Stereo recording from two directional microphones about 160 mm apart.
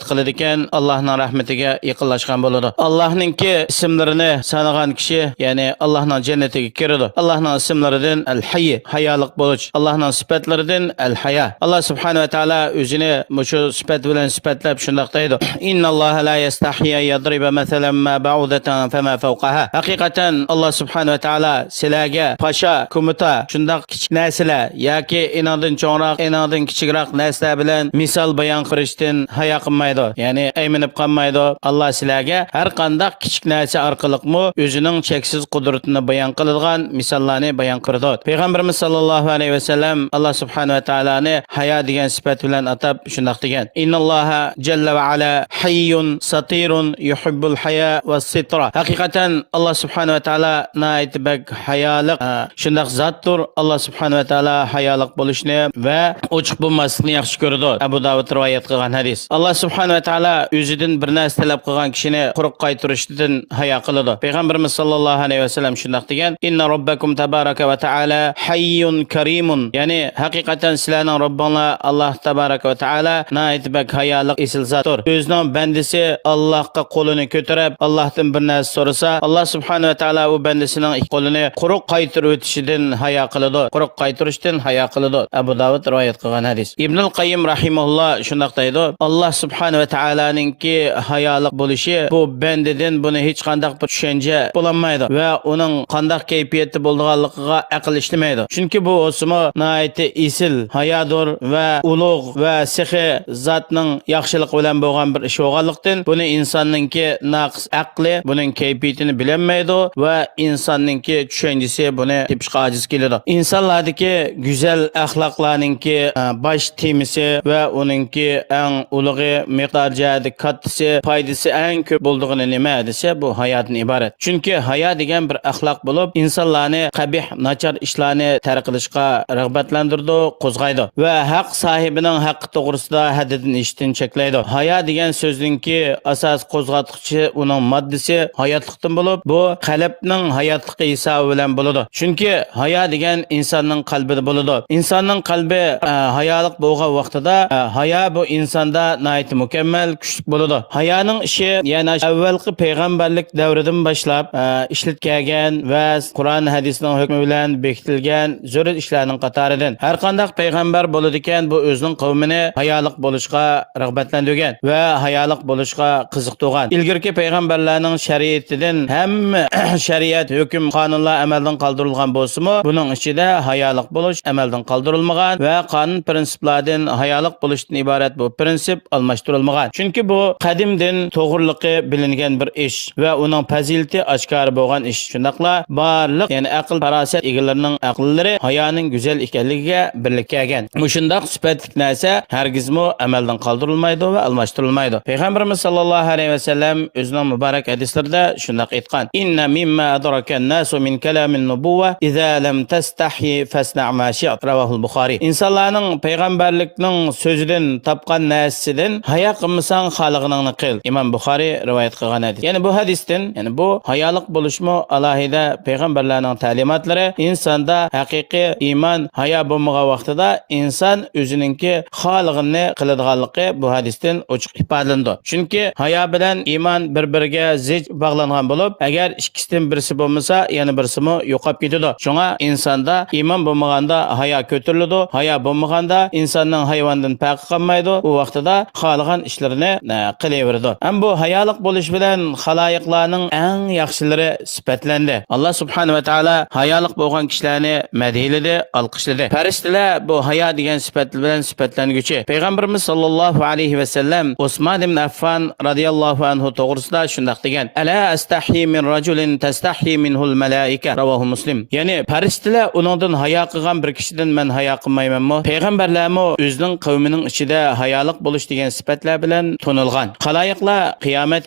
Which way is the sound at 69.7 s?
45° right (ahead or behind).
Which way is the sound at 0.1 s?
50° right (ahead or behind).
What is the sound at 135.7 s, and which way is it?
A man's voice, 40° right (ahead or behind).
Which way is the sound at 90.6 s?
45° right (ahead or behind).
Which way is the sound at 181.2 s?
35° right (ahead or behind).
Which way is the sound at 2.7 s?
55° right (ahead or behind).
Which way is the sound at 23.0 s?
45° right (ahead or behind).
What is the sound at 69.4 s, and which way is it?
Speech, 30° right (ahead or behind).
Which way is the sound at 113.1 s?
45° right (ahead or behind).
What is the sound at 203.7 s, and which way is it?
Speech, 30° right (ahead or behind).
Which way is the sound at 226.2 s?
35° right (ahead or behind).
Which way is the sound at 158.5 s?
30° right (ahead or behind).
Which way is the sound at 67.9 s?
45° right (ahead or behind).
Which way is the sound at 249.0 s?
45° right (ahead or behind).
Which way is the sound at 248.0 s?
50° right (ahead or behind).